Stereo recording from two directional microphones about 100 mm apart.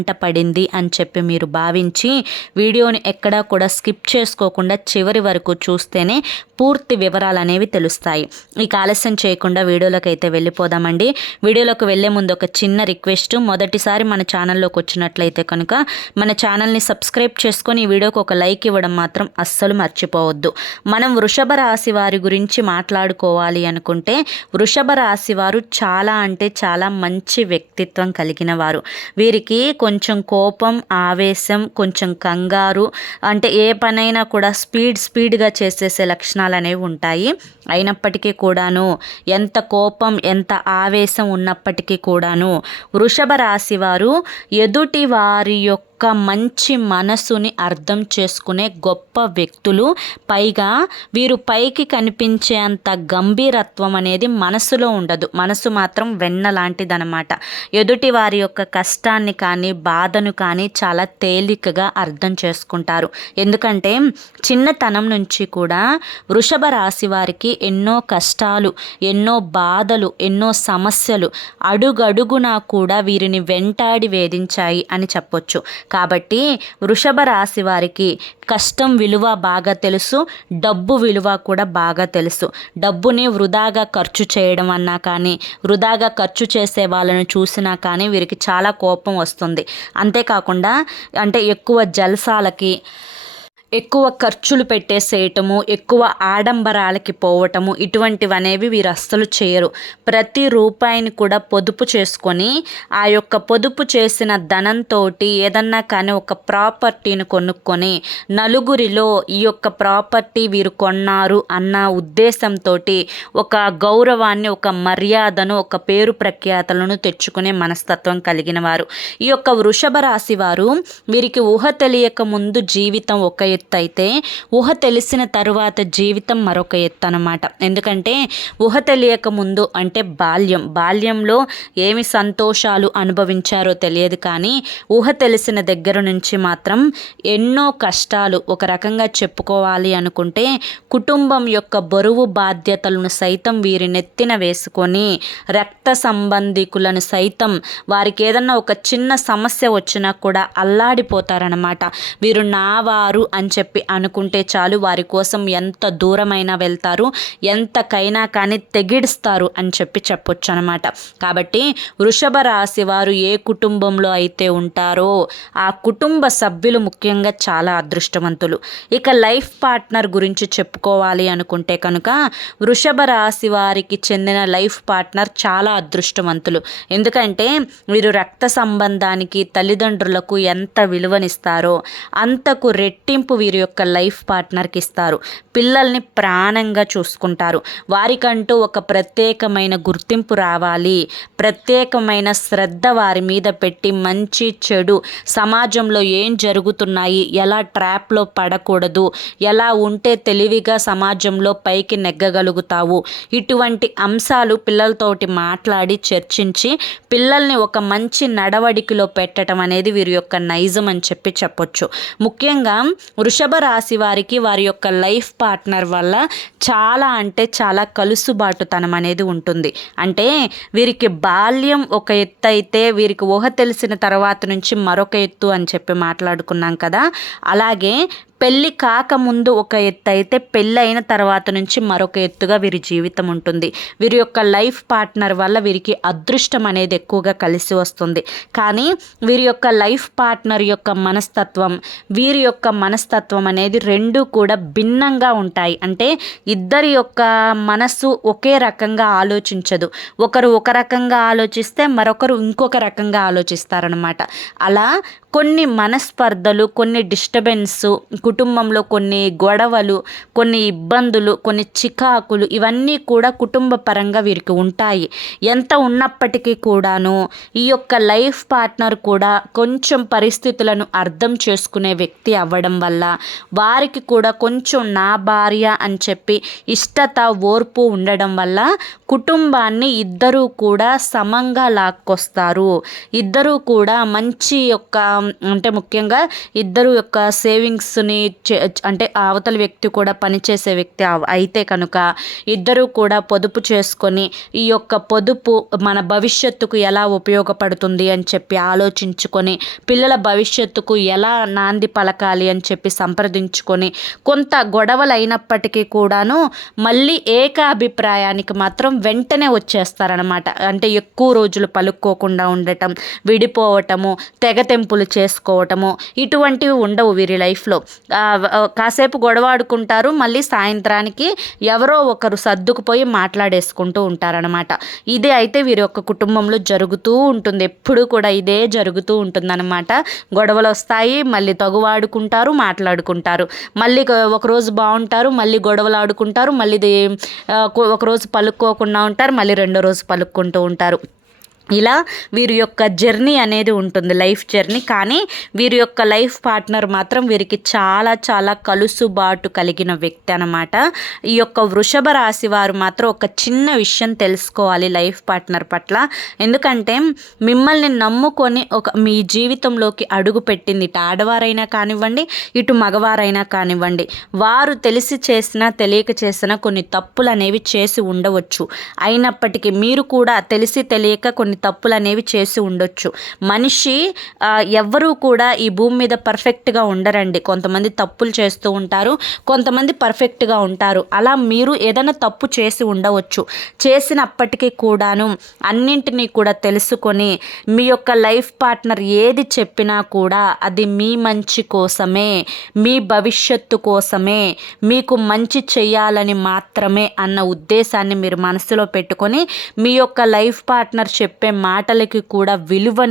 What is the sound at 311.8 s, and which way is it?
Speech, 45° right (ahead or behind).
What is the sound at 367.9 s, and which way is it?
Speech, 35° right (ahead or behind).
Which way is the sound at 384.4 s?
30° right (ahead or behind).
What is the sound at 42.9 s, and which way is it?
Speech, 35° right (ahead or behind).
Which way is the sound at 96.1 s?
40° right (ahead or behind).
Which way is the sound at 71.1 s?
40° right (ahead or behind).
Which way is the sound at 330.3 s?
25° right (ahead or behind).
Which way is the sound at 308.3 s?
25° right (ahead or behind).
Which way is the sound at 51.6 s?
55° right (ahead or behind).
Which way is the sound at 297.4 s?
50° right (ahead or behind).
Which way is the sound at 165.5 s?
25° right (ahead or behind).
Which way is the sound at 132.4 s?
35° right (ahead or behind).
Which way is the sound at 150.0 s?
15° right (ahead or behind).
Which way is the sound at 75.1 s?
20° right (ahead or behind).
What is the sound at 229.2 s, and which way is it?
A woman's voice, 35° right (ahead or behind).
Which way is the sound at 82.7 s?
40° right (ahead or behind).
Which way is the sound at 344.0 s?
20° left (ahead or behind).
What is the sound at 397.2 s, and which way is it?
A woman's voice, 30° right (ahead or behind).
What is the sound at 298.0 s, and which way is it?
Speech, 25° right (ahead or behind).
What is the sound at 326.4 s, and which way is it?
Speech, 40° right (ahead or behind).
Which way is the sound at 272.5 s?
50° right (ahead or behind).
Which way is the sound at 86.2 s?
45° right (ahead or behind).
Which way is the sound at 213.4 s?
40° right (ahead or behind).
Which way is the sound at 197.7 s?
30° right (ahead or behind).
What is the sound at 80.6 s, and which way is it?
Speech, 50° right (ahead or behind).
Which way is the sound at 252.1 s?
30° right (ahead or behind).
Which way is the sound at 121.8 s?
15° right (ahead or behind).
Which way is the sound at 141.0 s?
35° right (ahead or behind).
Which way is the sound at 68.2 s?
70° right (ahead or behind).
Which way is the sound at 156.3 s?
40° right (ahead or behind).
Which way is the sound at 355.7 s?
30° right (ahead or behind).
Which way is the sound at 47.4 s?
30° right (ahead or behind).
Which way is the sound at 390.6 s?
25° right (ahead or behind).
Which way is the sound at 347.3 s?
10° right (ahead or behind).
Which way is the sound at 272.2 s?
65° right (ahead or behind).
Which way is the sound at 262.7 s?
20° right (ahead or behind).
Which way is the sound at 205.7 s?
60° right (ahead or behind).